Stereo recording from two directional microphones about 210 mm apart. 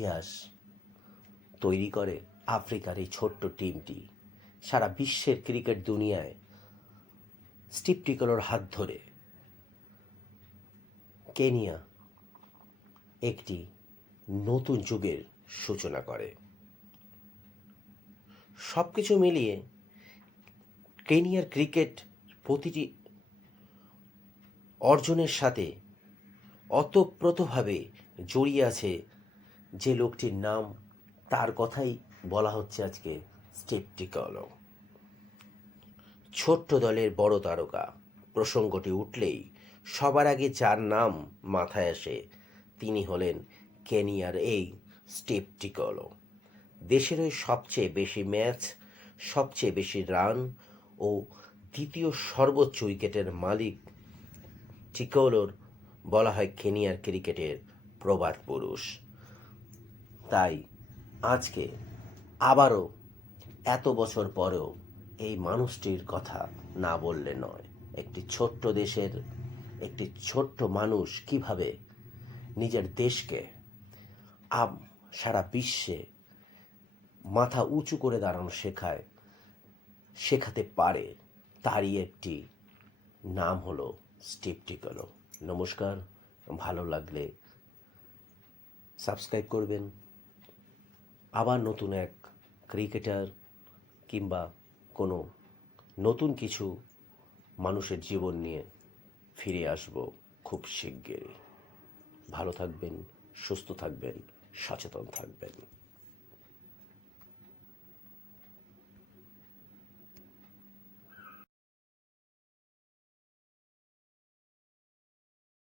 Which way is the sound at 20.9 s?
Centre (ahead or behind).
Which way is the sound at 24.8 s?
Centre (ahead or behind).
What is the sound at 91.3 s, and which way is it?
Speech, 25° left (ahead or behind).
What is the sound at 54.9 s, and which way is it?
Speech, 5° right (ahead or behind).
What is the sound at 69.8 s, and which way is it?
Speech, 15° left (ahead or behind).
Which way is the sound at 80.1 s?
20° left (ahead or behind).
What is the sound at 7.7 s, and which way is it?
Speech, 25° left (ahead or behind).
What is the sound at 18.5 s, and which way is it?
Speech, centre (ahead or behind).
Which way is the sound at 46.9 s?
5° right (ahead or behind).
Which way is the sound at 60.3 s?
10° left (ahead or behind).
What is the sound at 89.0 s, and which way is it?
Speech, 20° left (ahead or behind).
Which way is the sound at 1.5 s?
20° left (ahead or behind).